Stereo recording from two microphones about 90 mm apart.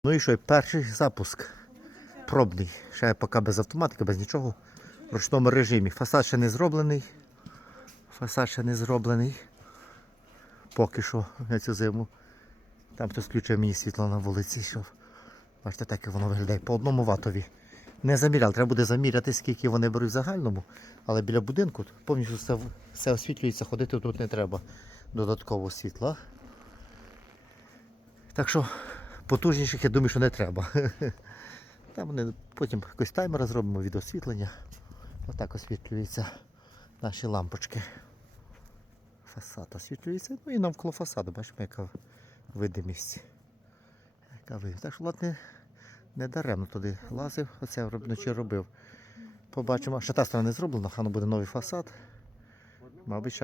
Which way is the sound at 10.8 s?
30° left (ahead or behind).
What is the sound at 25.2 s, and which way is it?
Speech, 30° left (ahead or behind).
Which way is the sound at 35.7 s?
45° left (ahead or behind).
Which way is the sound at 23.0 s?
75° left (ahead or behind).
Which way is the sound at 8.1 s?
25° left (ahead or behind).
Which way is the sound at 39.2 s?
30° left (ahead or behind).